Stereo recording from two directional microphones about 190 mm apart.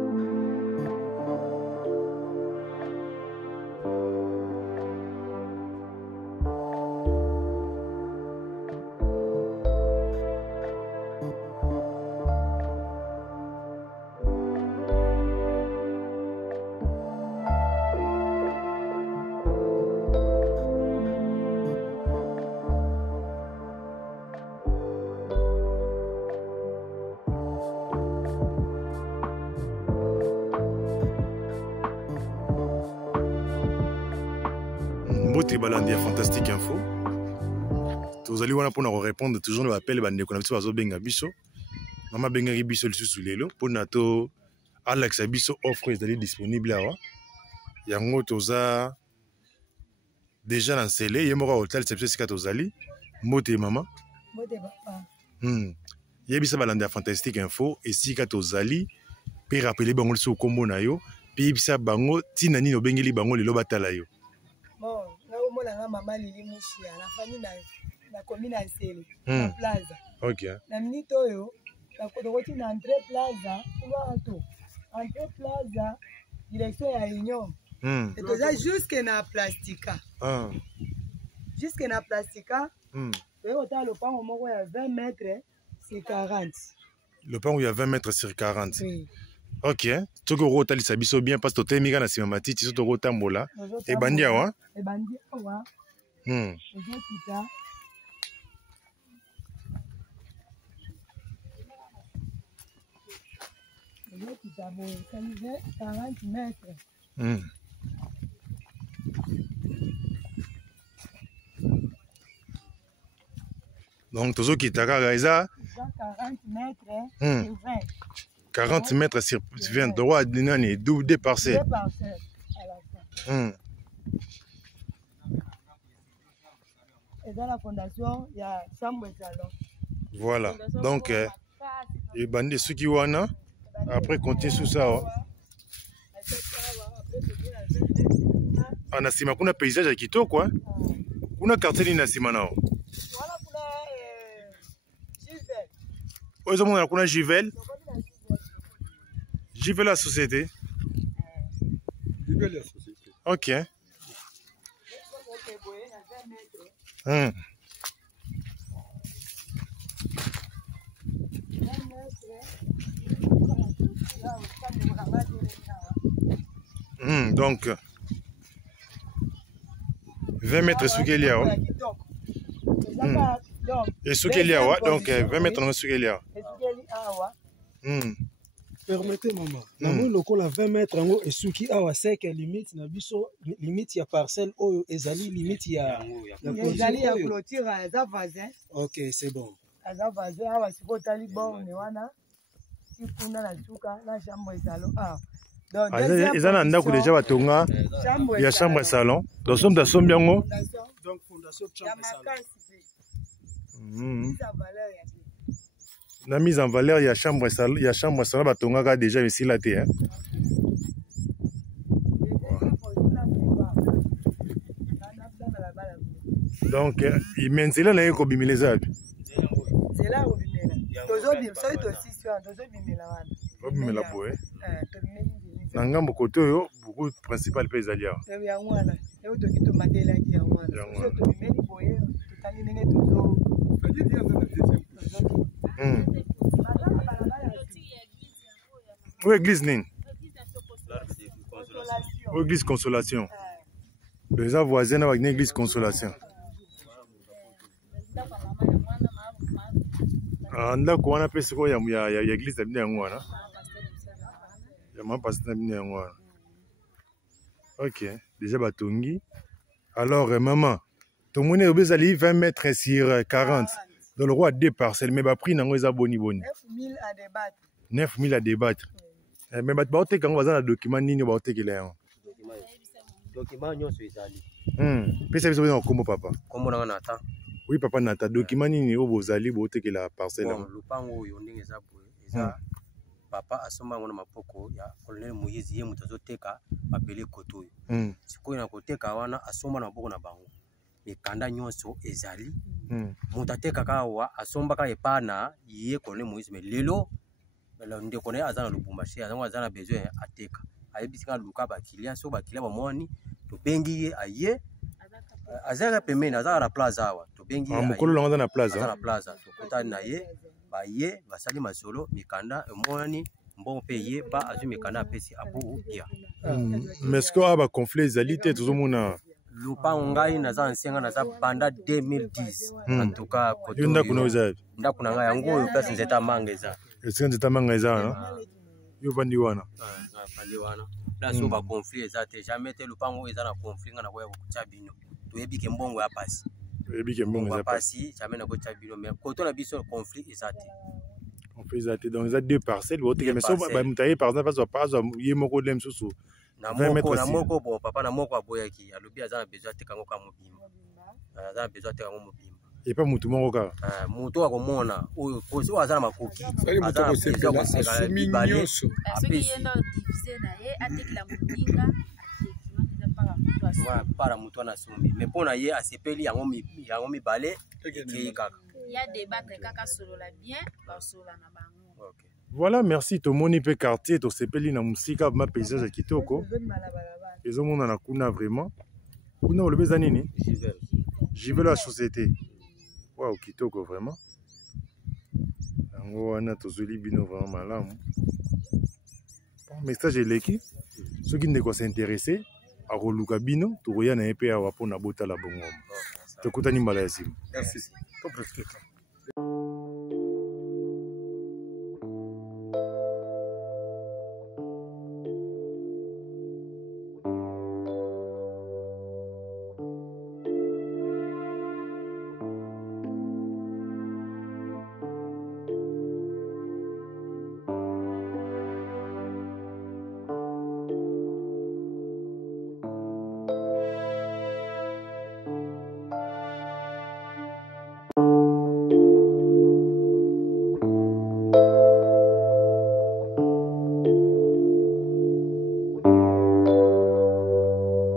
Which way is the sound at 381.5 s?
15° right (ahead or behind).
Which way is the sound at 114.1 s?
Centre (ahead or behind).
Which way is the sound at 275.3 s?
15° right (ahead or behind).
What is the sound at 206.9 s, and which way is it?
Speech, 15° left (ahead or behind).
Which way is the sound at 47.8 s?
5° left (ahead or behind).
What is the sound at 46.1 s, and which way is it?
Speech, 15° right (ahead or behind).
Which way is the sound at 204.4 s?
75° left (ahead or behind).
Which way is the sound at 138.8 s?
Centre (ahead or behind).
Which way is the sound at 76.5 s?
10° left (ahead or behind).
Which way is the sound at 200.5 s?
65° left (ahead or behind).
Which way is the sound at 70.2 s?
10° right (ahead or behind).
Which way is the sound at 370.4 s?
80° left.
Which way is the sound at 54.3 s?
15° left (ahead or behind).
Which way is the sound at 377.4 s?
10° right (ahead or behind).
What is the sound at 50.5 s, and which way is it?
Speech, centre (ahead or behind).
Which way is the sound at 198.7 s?
10° left (ahead or behind).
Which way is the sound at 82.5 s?
15° right (ahead or behind).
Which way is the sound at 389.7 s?
10° right (ahead or behind).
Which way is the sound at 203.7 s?
15° left (ahead or behind).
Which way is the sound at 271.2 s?
20° right (ahead or behind).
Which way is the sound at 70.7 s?
10° left (ahead or behind).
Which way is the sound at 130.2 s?
5° right (ahead or behind).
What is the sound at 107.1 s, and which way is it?
Speech, 10° right (ahead or behind).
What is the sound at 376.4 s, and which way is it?
Speech, 50° right (ahead or behind).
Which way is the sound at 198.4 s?
20° left (ahead or behind).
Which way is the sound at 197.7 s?
65° left (ahead or behind).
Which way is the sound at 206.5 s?
Centre (ahead or behind).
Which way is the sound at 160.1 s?
Centre (ahead or behind).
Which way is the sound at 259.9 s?
15° left (ahead or behind).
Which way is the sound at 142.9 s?
20° right (ahead or behind).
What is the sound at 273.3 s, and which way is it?
A man's voice, 15° left (ahead or behind).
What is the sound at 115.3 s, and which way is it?
Speech, centre (ahead or behind).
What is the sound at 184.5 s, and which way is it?
Speech, 30° right (ahead or behind).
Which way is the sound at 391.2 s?
15° left (ahead or behind).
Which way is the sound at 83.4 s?
30° right (ahead or behind).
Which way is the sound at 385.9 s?
15° right (ahead or behind).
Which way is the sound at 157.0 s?
Centre (ahead or behind).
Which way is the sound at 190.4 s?
5° right (ahead or behind).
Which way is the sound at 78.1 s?
60° left (ahead or behind).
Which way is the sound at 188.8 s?
60° right (ahead or behind).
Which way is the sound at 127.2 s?
20° right (ahead or behind).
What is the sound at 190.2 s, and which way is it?
Speech, 20° right (ahead or behind).